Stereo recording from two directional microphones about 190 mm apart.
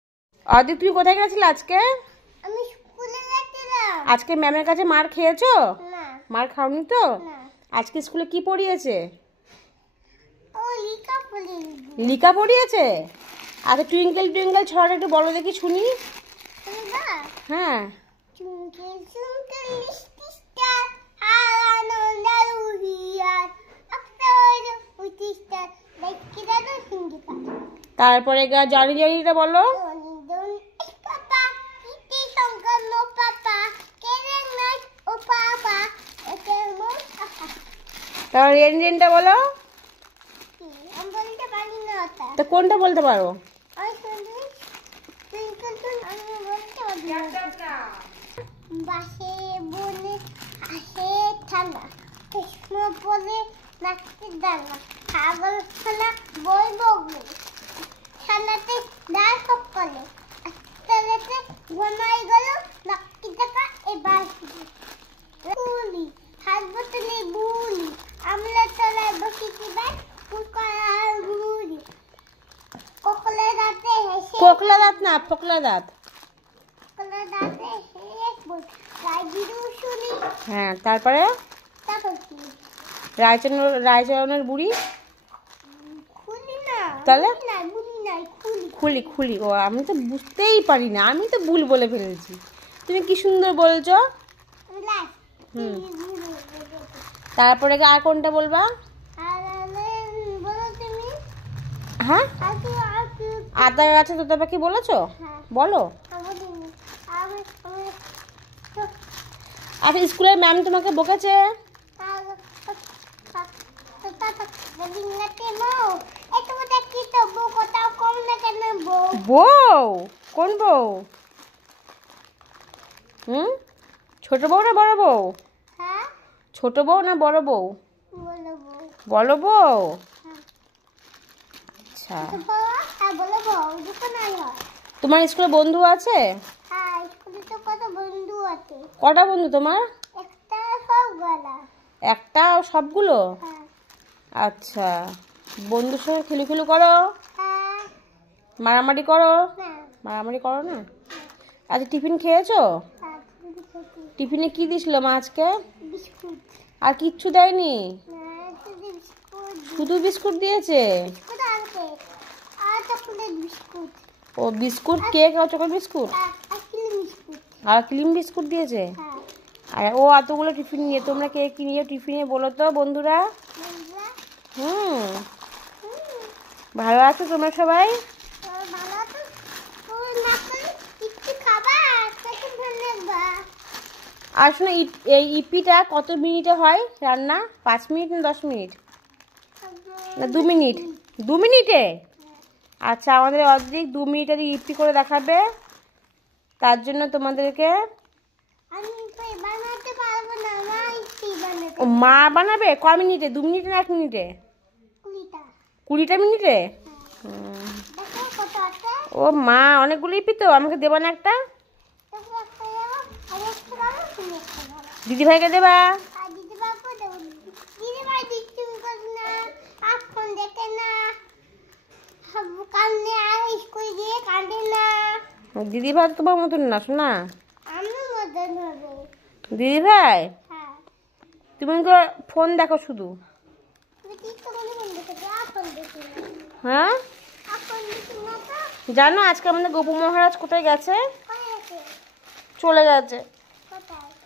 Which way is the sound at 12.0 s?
15° right (ahead or behind).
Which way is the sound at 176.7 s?
10° right (ahead or behind).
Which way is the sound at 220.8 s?
40° right (ahead or behind).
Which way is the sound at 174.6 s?
20° right (ahead or behind).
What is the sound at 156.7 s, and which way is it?
A woman's voice, 20° right (ahead or behind).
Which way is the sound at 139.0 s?
20° right (ahead or behind).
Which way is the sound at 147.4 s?
35° right (ahead or behind).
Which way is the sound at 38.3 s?
10° right (ahead or behind).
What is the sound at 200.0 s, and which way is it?
Child singing, 20° right (ahead or behind).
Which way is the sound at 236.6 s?
10° left (ahead or behind).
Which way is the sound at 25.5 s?
10° right (ahead or behind).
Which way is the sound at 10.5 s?
10° right (ahead or behind).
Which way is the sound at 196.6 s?
15° right (ahead or behind).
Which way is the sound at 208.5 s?
35° right (ahead or behind).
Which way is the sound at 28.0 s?
15° right (ahead or behind).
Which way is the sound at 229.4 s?
10° right (ahead or behind).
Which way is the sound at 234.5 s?
35° right (ahead or behind).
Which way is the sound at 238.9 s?
10° left (ahead or behind).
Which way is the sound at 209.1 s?
10° right (ahead or behind).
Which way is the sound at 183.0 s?
40° right (ahead or behind).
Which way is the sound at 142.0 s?
20° right (ahead or behind).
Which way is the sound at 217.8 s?
15° right (ahead or behind).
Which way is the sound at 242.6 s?
10° left (ahead or behind).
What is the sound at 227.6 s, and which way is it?
Babbling, 35° right (ahead or behind).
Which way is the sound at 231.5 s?
10° right (ahead or behind).